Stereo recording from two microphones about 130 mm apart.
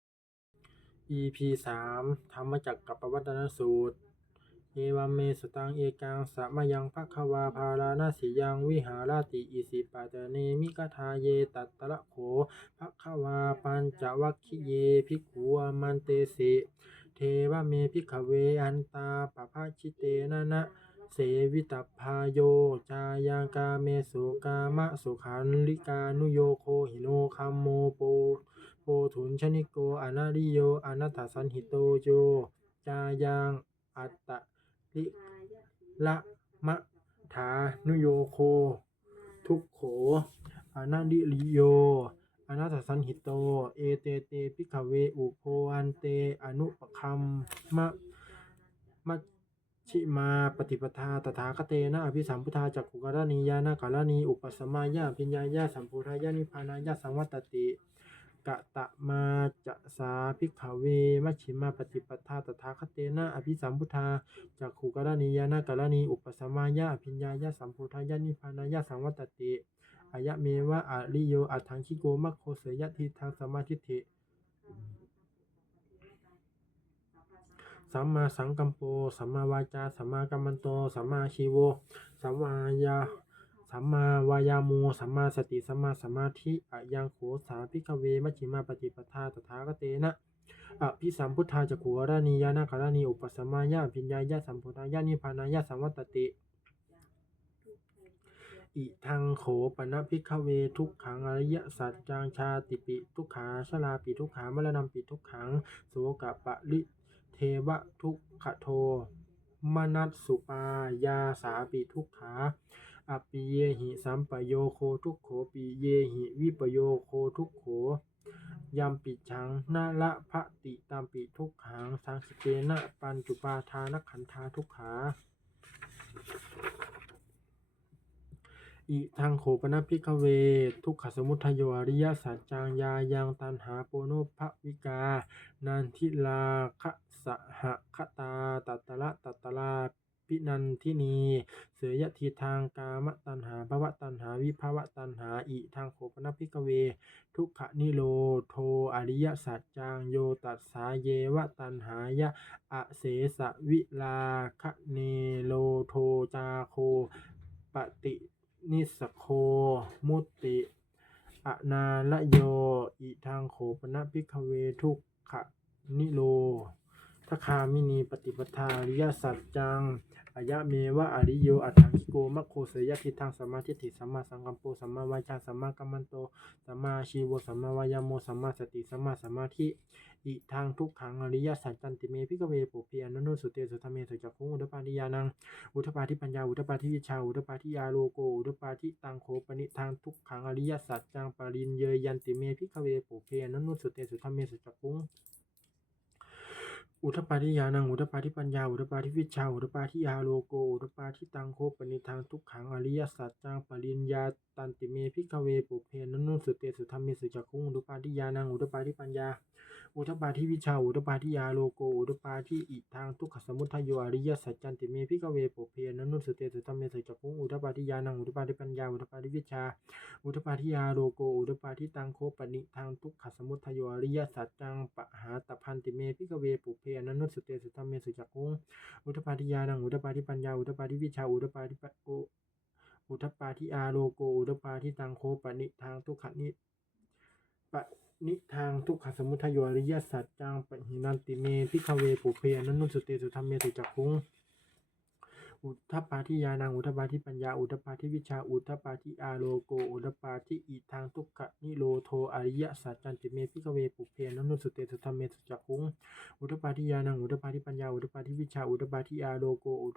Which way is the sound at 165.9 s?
10° left (ahead or behind).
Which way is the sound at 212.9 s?
5° left (ahead or behind).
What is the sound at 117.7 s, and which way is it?
Speech, centre (ahead or behind).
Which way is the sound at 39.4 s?
5° right (ahead or behind).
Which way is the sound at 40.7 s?
15° left (ahead or behind).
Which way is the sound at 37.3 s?
20° right (ahead or behind).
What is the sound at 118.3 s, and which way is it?
Speech, 10° left (ahead or behind).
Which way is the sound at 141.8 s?
10° left (ahead or behind).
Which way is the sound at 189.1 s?
5° left (ahead or behind).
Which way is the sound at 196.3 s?
5° left (ahead or behind).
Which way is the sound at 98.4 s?
5° left (ahead or behind).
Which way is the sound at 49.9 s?
5° left (ahead or behind).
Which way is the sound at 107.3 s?
10° left (ahead or behind).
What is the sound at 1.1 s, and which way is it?
Speech, centre (ahead or behind).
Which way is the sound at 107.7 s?
10° left (ahead or behind).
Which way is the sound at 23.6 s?
5° left (ahead or behind).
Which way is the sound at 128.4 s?
Centre (ahead or behind).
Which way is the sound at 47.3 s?
Centre (ahead or behind).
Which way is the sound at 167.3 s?
15° left (ahead or behind).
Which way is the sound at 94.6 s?
10° left (ahead or behind).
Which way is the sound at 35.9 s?
Centre (ahead or behind).